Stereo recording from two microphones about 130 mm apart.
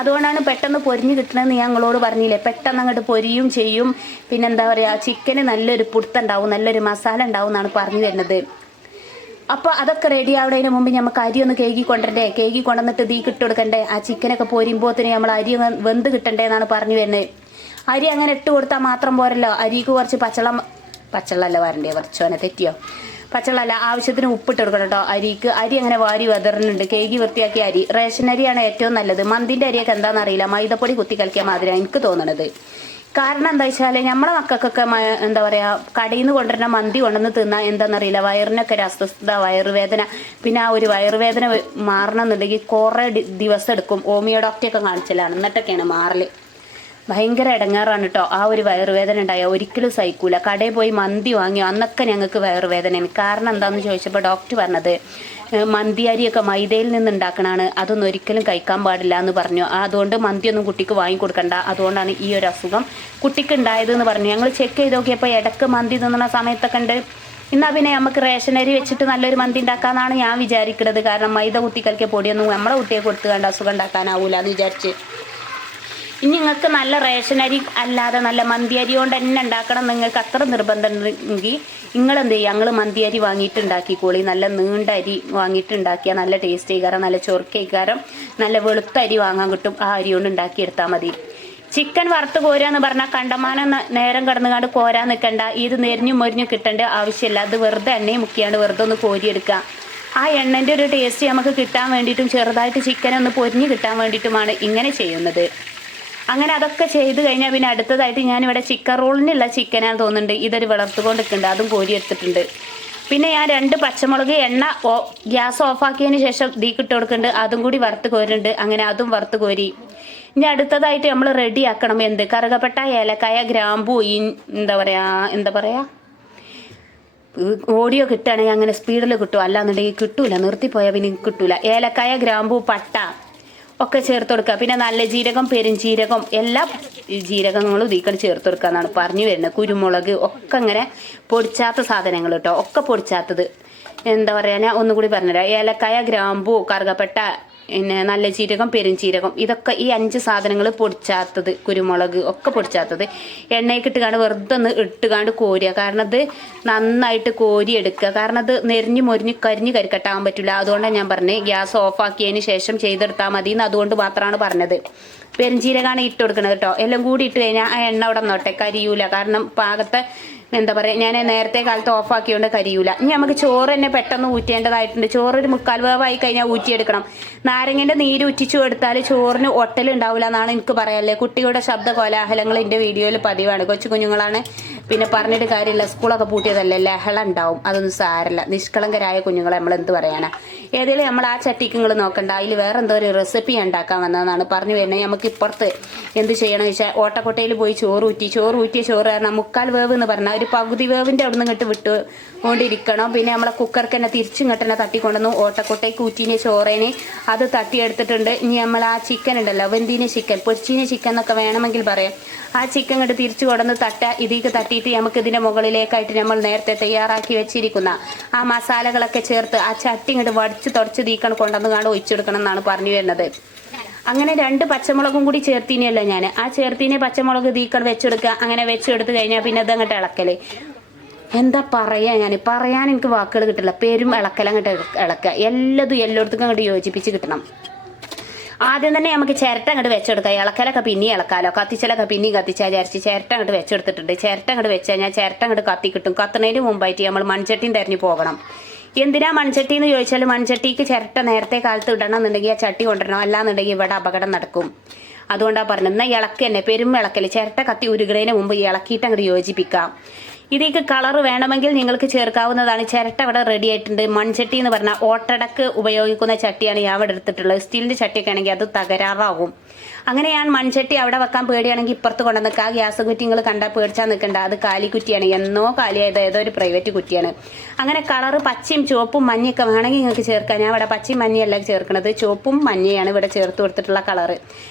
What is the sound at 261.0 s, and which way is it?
A woman's voice, 15° left (ahead or behind).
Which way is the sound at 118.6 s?
15° left (ahead or behind).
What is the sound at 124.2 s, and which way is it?
Speech, 5° right (ahead or behind).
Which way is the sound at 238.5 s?
20° left (ahead or behind).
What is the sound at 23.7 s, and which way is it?
A woman's voice, 20° left (ahead or behind).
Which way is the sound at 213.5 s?
20° left (ahead or behind).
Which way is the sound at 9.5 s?
25° left (ahead or behind).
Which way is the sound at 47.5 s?
15° left (ahead or behind).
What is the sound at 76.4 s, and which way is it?
A woman's voice, 15° left (ahead or behind).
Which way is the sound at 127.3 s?
15° left (ahead or behind).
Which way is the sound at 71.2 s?
15° left (ahead or behind).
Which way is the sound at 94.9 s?
15° left (ahead or behind).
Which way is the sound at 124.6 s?
15° left (ahead or behind).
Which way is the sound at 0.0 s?
20° left (ahead or behind).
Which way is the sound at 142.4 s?
15° left (ahead or behind).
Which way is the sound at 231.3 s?
40° left (ahead or behind).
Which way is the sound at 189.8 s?
25° left (ahead or behind).